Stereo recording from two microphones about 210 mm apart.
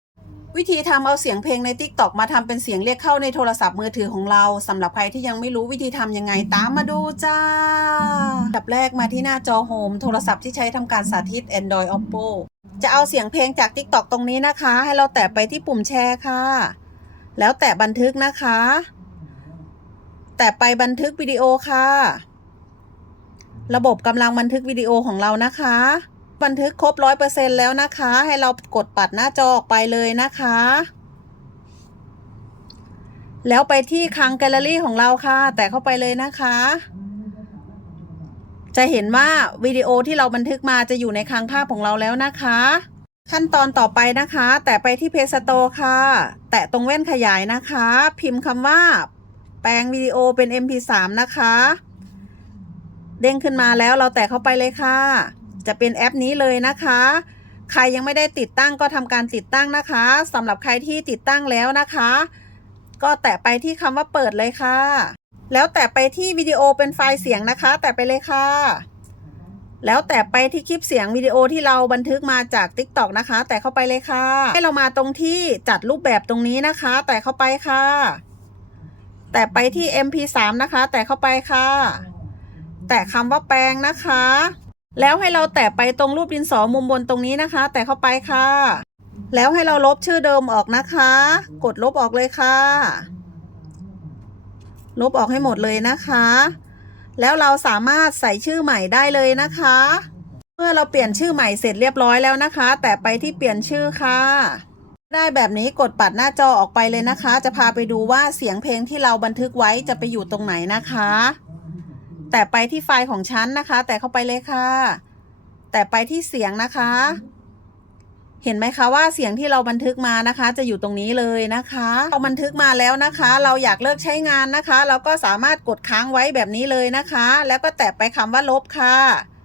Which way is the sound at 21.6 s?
15° left (ahead or behind).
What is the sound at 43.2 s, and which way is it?
Speech, 15° left (ahead or behind).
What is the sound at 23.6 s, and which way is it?
Speech, 15° left (ahead or behind).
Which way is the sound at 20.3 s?
15° left (ahead or behind).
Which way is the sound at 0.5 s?
15° left (ahead or behind).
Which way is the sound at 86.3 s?
5° left (ahead or behind).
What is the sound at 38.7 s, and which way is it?
Speech, 5° left (ahead or behind).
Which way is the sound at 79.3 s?
5° left (ahead or behind).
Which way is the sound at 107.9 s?
15° left (ahead or behind).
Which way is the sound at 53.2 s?
10° left (ahead or behind).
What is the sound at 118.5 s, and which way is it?
A woman's voice, 10° left (ahead or behind).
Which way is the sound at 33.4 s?
10° left (ahead or behind).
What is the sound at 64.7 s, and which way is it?
Speech, 10° left (ahead or behind).